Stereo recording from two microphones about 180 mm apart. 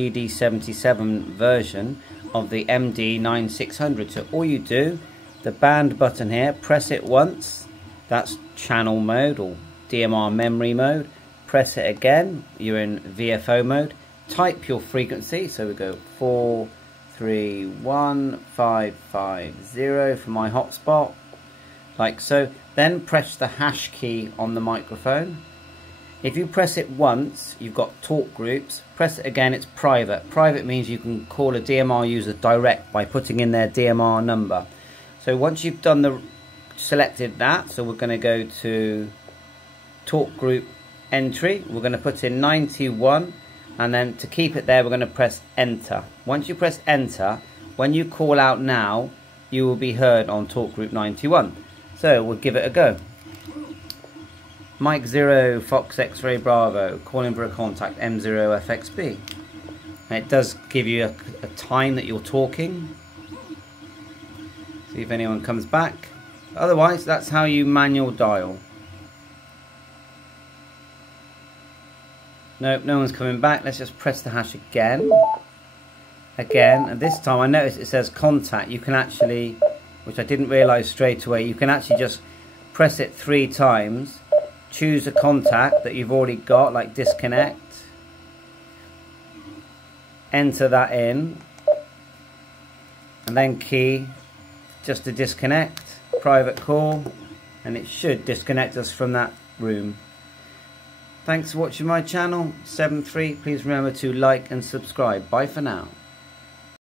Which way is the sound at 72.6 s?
5° left (ahead or behind).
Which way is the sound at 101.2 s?
5° left (ahead or behind).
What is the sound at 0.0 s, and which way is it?
Speech, 5° left (ahead or behind).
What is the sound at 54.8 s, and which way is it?
Speech, 5° right (ahead or behind).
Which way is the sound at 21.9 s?
10° left (ahead or behind).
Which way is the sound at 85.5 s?
5° left (ahead or behind).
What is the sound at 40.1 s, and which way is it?
Speech, 10° left (ahead or behind).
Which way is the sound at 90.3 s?
10° left (ahead or behind).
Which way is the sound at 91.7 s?
20° left (ahead or behind).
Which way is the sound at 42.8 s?
10° left (ahead or behind).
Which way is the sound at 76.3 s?
10° left (ahead or behind).